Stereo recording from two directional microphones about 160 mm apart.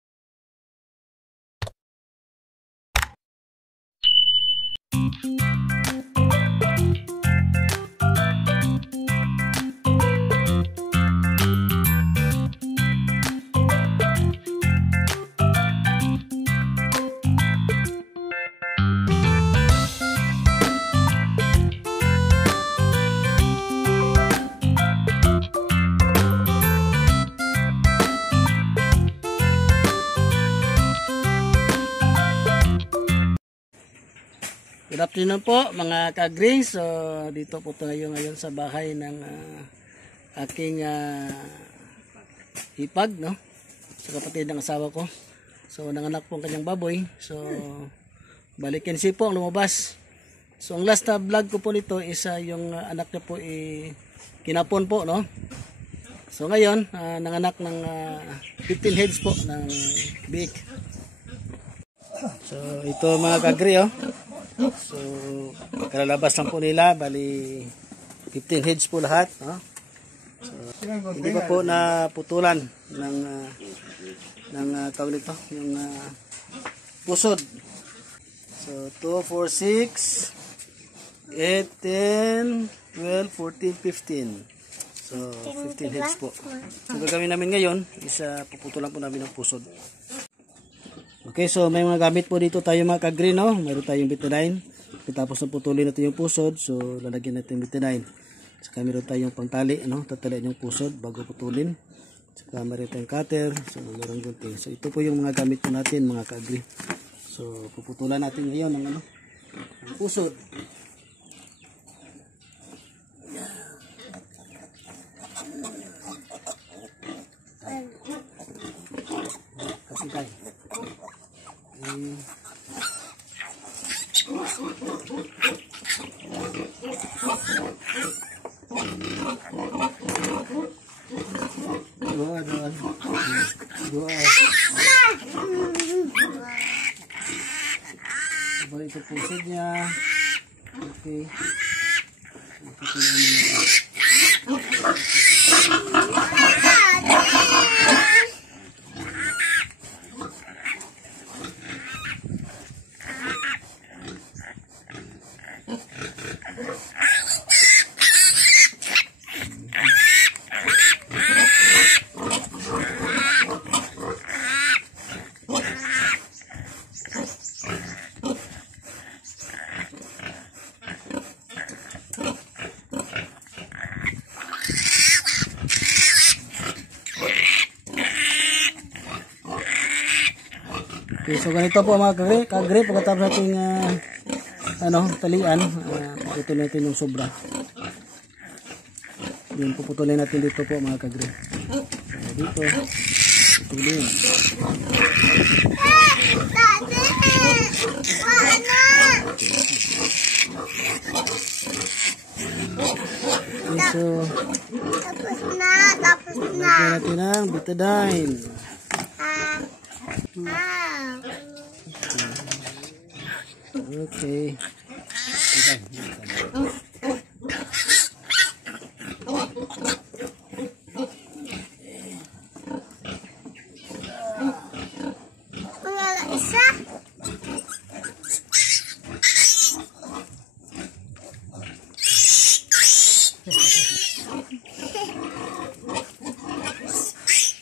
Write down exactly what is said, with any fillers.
Good afternoon po mga ka-green. So dito po tayo ngayon sa bahay ng uh, aking uh, hipag, no? Sa kapatid ng asawa ko. So nanganak po ang kanyang baboy. So balikin si po ang lumabas. So ang last na vlog ko po nito is uh, yung uh, anak niya po eh, kinapon po, no? So ngayon uh, nanganak ng uh, fifteen heads po ng big. So ito mga ka-green, oh. So kalalabas lang po nila, bali fifteen heads po lahat, no? So hindi pa po naputulan ng uh, ng uh, tawag nito, yung uh, pusod. So two, four, six, eight, ten, twelve, fourteen, fifteen. So fifteen heads po. Ang gagawin namin ngayon is uh, puputulan po namin ng pusod. Okay, so may mga gamit po dito tayo mga ka-green, no? Mayroon tayong betadine. Tapos na putulin natin yung pusod, so lalagyan natin yung betadine. Saka mayroon tayong pangtali, no? Tatalian yung pusod bago putulin. Saka mayroon tayong cutter, so mayroon gunting. So ito po yung mga gamit po natin mga ka-green. So puputulan natin ngayon ng ano, ang pusod. Okay. Hmm. Dua doon. Dua. Balik sa pusod niya. Okay. Okay, so ganito po mga ka-green, ka-green pagkatapos nating uh, ano, talian, uh, puputulin natin yung sobra. Yung puputulin natin dito po mga ka-green. So, dito, putulin. Okay, so tapos na, tapos na. Lagyan natin ang betadine. Okay. Wala isa.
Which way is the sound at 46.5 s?
Centre (ahead or behind).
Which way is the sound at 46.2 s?
25° left (ahead or behind).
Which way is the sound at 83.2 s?
15° left (ahead or behind).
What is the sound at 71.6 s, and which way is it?
Speech, 5° right (ahead or behind).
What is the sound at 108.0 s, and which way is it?
Speech, 40° right (ahead or behind).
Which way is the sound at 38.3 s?
Centre (ahead or behind).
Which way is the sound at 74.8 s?
15° left (ahead or behind).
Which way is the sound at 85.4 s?
5° right (ahead or behind).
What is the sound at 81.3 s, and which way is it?
Speech, centre (ahead or behind).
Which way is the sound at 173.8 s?
10° left (ahead or behind).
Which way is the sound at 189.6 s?
10° left (ahead or behind).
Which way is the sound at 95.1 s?
10° right (ahead or behind).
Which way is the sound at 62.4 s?
5° right (ahead or behind).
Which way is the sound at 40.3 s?
Centre (ahead or behind).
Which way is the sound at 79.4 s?
Centre (ahead or behind).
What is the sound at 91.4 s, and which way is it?
Speech, 5° left (ahead or behind).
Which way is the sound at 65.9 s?
5° right (ahead or behind).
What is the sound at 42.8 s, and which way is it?
Speech, centre (ahead or behind).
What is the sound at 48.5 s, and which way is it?
Speech, centre (ahead or behind).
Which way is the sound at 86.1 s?
10° left (ahead or behind).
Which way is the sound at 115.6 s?
20° right (ahead or behind).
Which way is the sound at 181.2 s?
Centre (ahead or behind).